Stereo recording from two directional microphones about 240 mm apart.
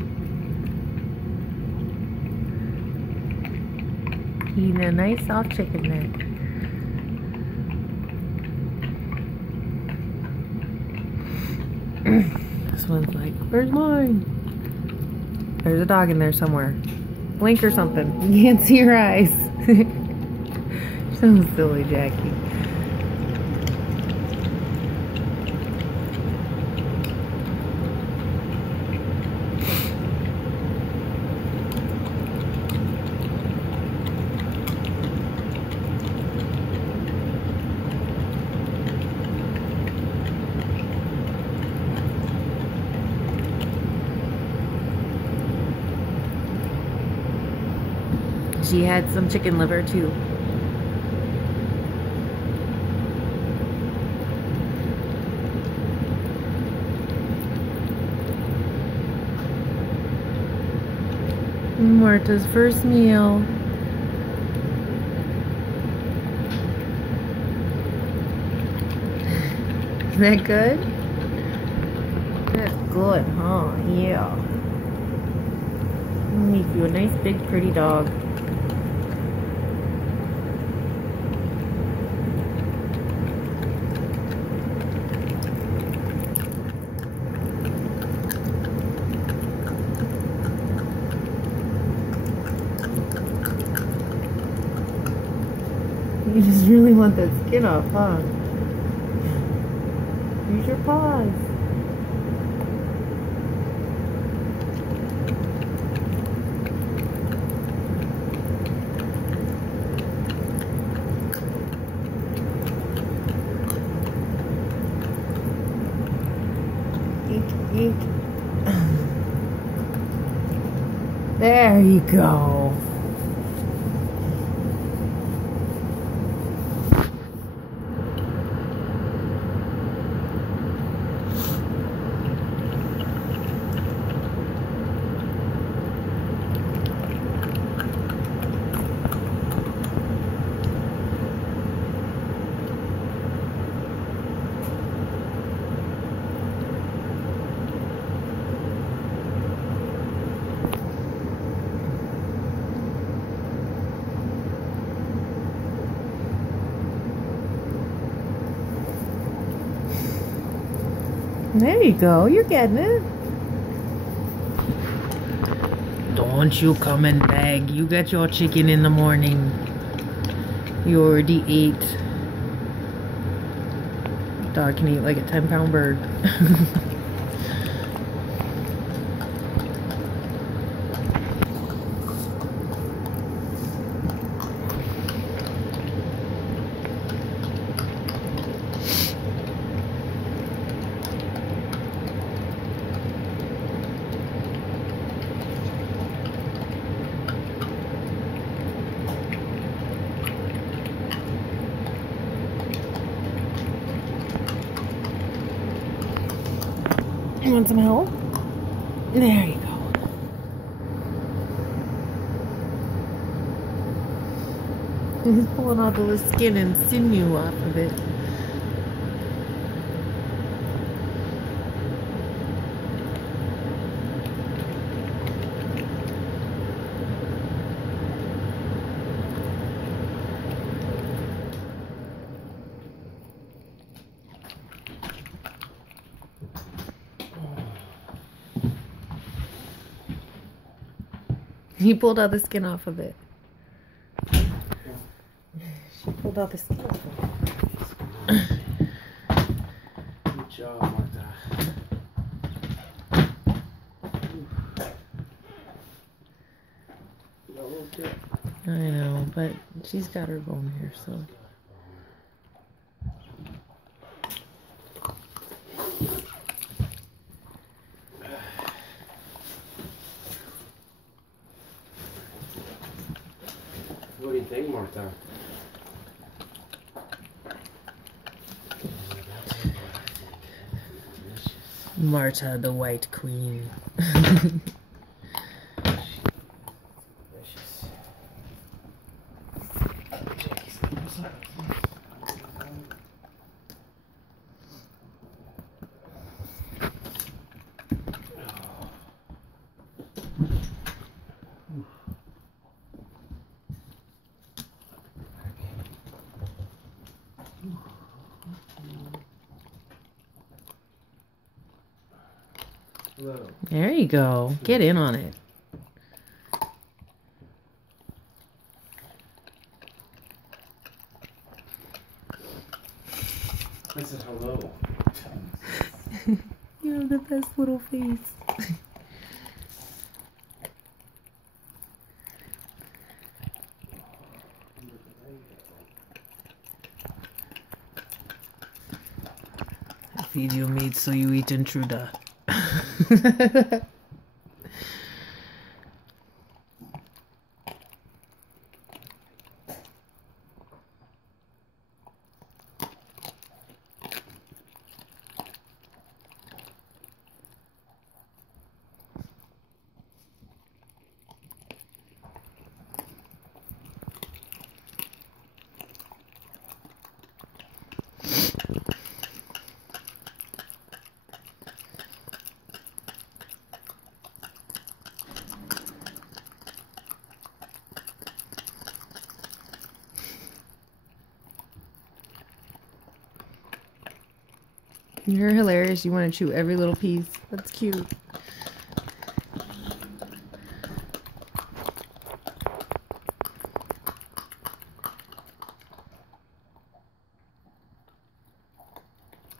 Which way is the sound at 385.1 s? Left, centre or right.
Left.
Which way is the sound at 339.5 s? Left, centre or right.
Left.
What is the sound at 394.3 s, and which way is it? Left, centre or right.
Biting, left.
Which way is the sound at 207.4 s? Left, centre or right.
Right.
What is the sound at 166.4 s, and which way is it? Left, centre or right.
Speech, right.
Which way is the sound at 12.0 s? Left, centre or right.
Centre.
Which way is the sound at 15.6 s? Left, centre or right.
Centre.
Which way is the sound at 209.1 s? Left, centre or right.
Right.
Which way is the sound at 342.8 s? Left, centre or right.
Left.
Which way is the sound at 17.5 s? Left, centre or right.
Right.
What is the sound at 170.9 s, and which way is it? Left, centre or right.
Speech, centre.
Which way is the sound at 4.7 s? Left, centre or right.
Centre.